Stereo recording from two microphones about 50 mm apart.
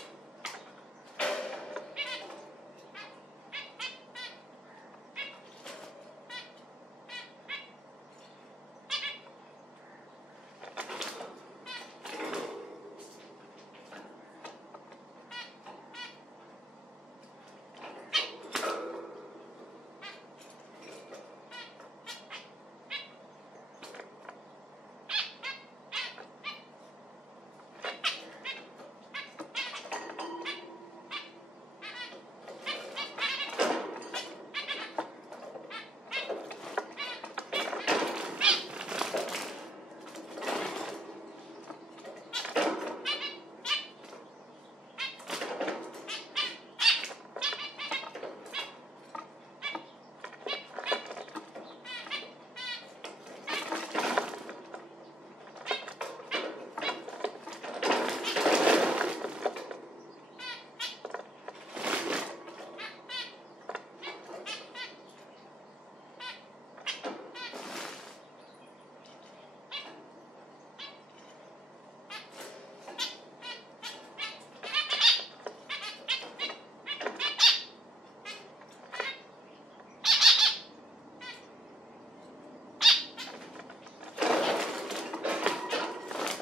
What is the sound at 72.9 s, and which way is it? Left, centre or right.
Cat, centre.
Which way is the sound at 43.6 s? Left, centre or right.
Centre.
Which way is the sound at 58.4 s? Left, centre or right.
Centre.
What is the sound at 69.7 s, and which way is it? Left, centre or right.
Cat, centre.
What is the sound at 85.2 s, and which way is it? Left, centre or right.
Music, right.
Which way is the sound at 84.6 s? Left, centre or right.
Centre.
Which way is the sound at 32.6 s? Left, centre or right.
Centre.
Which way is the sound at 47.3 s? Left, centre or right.
Centre.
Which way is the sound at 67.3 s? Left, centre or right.
Centre.